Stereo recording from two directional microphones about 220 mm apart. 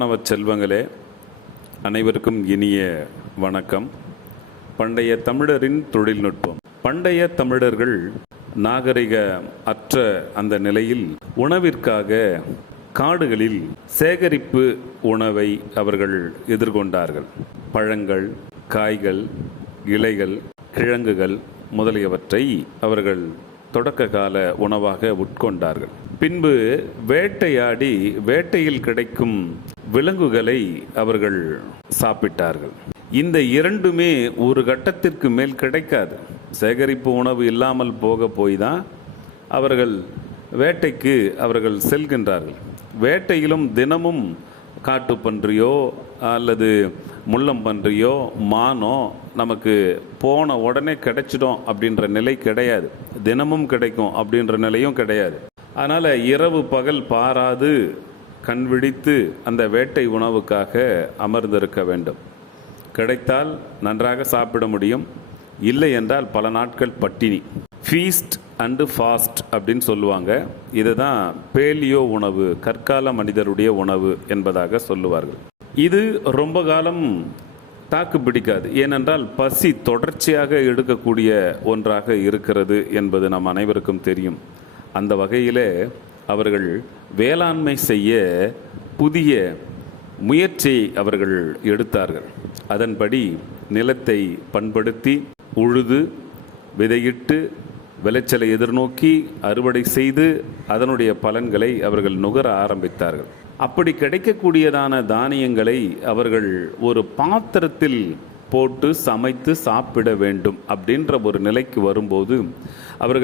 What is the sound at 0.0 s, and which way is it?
A man's voice, 50° left (ahead or behind).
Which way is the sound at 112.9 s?
45° left (ahead or behind).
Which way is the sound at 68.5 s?
50° left (ahead or behind).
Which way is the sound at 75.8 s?
50° left (ahead or behind).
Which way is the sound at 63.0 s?
50° left (ahead or behind).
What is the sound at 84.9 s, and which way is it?
A man's voice, 55° left (ahead or behind).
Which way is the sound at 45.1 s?
55° left (ahead or behind).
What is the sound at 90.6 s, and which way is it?
Speech, 45° left (ahead or behind).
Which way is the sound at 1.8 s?
50° left (ahead or behind).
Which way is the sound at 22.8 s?
50° left (ahead or behind).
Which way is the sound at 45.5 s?
50° left (ahead or behind).